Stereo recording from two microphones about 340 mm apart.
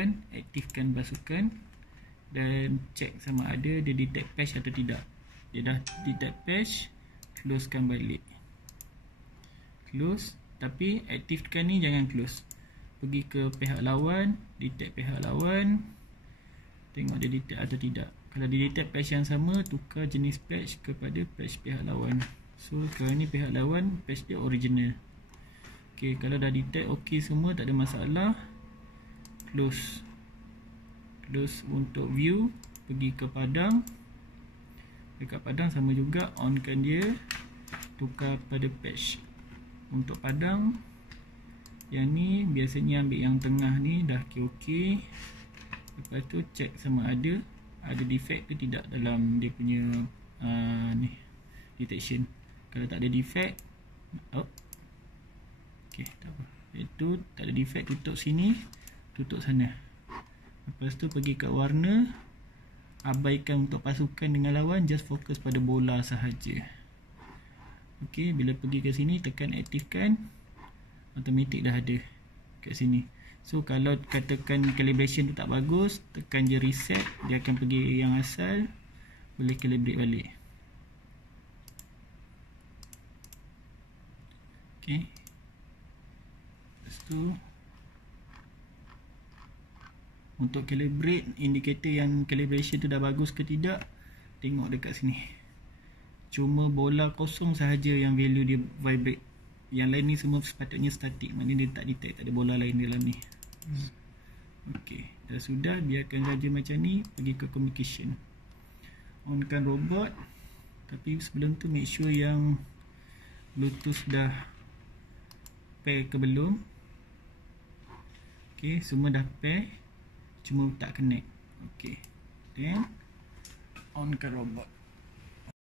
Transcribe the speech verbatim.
aktifkan pasukan dan cek sama ada dia detect patch atau tidak. Dia dah detect patch, closekan balik, close. Tapi aktifkan ni jangan close, pergi ke pihak lawan, detect pihak lawan, tengok dia detect atau tidak. Kalau dia detect patch yang sama, tukar jenis patch kepada patch pihak lawan. So sekarang ni pihak lawan patch dia original. Ok, kalau dah detect ok semua, tak ada masalah, close. Close untuk view, pergi ke padang. Dekat padang sama juga, onkan dia, tukar pada patch. Untuk padang yang ni biasanya ambil yang tengah ni, dah ok. Lepas tu check sama ada ada defect ke tidak dalam dia punya uh, ni detection. Kalau tak ada defect, oh, ok, tak apa, itu tak ada defect, tutup sini, tutup sana. Lepas tu pergi kat warna, abaikan untuk pasukan dengan lawan, just fokus pada bola sahaja. Ok, bila pergi ke sini, tekan aktifkan, automatik dah ada kat sini. So kalau katakan calibration tu tak bagus, tekan je reset, dia akan pergi yang asal, boleh calibrate balik. Ok, lepas tu untuk calibrate, indikator yang calibration tu dah bagus ke tidak, tengok dekat sini. Cuma bola kosong sahaja yang value dia vibrate. Yang lain ni semua sepatutnya static, maknanya dia tak detect, tak ada bola lain dalam ni. hmm. Ok, dah sudah, biarkan saja macam ni. Pergi ke communication, onkan robot. Tapi sebelum tu make sure yang Bluetooth dah pair ke belum. Ok, semua dah pair, cuma tak connect. Ok, then onkan robot.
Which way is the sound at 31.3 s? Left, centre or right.
Right.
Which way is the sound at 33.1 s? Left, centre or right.
Right.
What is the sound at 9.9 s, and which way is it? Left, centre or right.
Speech, right.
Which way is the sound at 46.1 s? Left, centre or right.
Right.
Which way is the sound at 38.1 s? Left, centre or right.
Right.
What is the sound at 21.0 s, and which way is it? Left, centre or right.
Speech, right.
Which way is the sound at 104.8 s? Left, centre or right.
Right.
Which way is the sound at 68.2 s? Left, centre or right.
Right.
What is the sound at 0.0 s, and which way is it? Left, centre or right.
Speech, right.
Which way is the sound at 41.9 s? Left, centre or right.
Right.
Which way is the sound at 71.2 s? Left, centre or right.
Right.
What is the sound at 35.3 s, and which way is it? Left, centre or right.
Speech, right.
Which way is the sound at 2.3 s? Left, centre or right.
Right.